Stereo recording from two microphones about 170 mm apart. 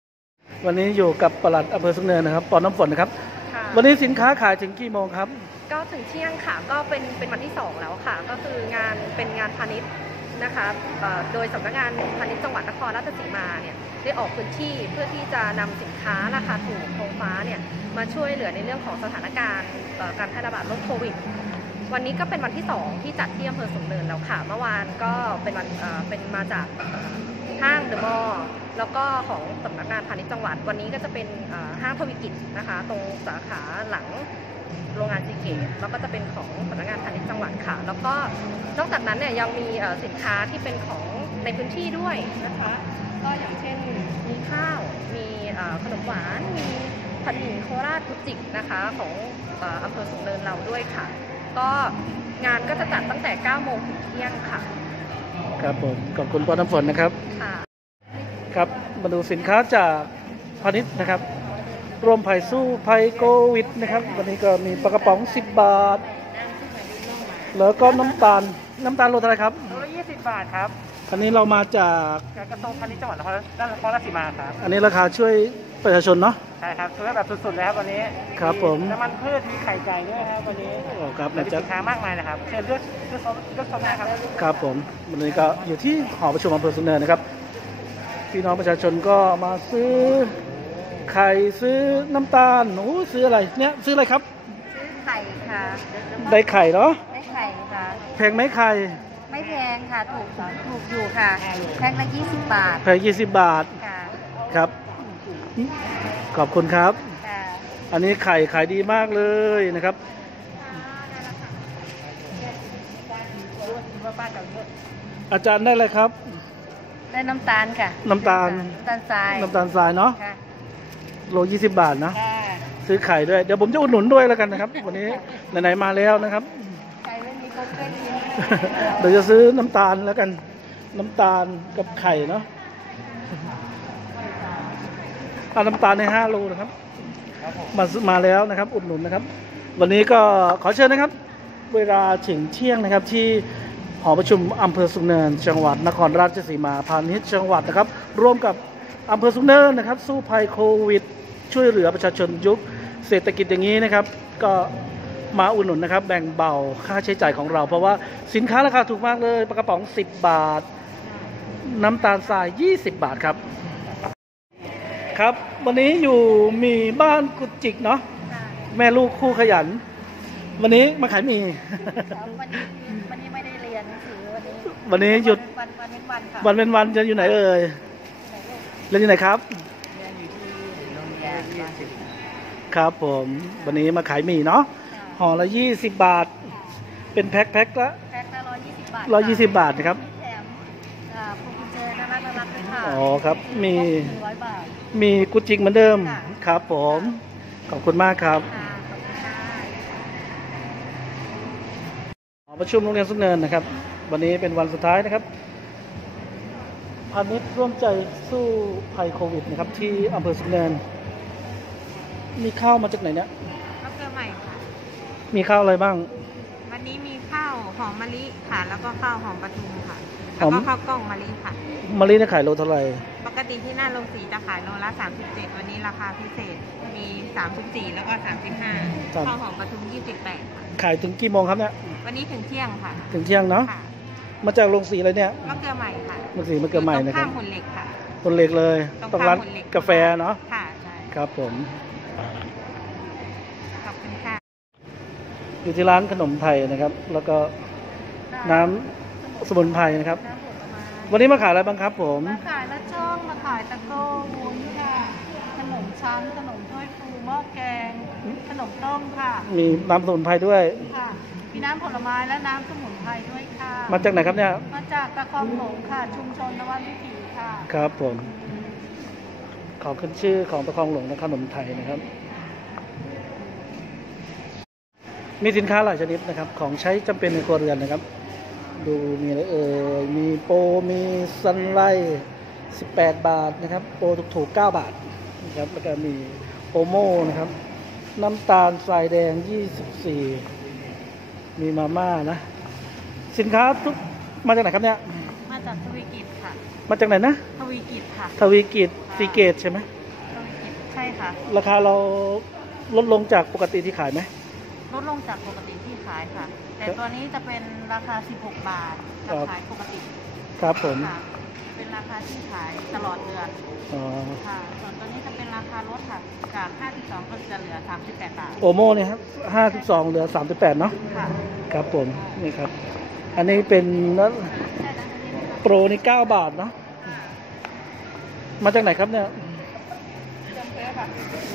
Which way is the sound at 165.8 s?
5° right (ahead or behind).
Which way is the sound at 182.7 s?
5° right (ahead or behind).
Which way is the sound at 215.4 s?
Centre (ahead or behind).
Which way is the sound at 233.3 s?
25° right (ahead or behind).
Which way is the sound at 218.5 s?
10° right (ahead or behind).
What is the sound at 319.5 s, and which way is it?
Speech, 15° right (ahead or behind).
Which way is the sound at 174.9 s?
10° right (ahead or behind).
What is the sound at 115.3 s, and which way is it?
Speech, 30° right (ahead or behind).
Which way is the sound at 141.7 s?
25° right (ahead or behind).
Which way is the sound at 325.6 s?
50° right (ahead or behind).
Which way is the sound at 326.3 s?
25° right (ahead or behind).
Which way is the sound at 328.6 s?
20° right (ahead or behind).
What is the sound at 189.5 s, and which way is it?
A man's voice, 10° right (ahead or behind).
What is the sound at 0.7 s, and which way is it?
Speech, 10° right (ahead or behind).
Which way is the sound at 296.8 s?
10° right (ahead or behind).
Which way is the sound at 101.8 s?
15° right (ahead or behind).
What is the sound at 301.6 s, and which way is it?
A woman's voice, 30° right (ahead or behind).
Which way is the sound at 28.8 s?
5° right (ahead or behind).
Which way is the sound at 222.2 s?
20° right (ahead or behind).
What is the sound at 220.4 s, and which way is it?
Speech, 15° right (ahead or behind).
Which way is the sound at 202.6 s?
10° right (ahead or behind).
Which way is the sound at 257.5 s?
Centre (ahead or behind).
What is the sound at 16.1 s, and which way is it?
Speech, 5° right (ahead or behind).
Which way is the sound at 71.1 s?
35° right (ahead or behind).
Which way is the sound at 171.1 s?
25° right (ahead or behind).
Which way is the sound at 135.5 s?
5° right (ahead or behind).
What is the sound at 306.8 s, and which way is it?
A woman's voice, 15° right (ahead or behind).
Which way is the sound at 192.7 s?
10° right (ahead or behind).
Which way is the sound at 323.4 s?
15° right (ahead or behind).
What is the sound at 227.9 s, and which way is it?
Speech, 65° right (ahead or behind).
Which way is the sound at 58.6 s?
5° right (ahead or behind).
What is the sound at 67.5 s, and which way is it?
Speech, 20° right (ahead or behind).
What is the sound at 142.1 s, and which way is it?
A man's voice, 25° right (ahead or behind).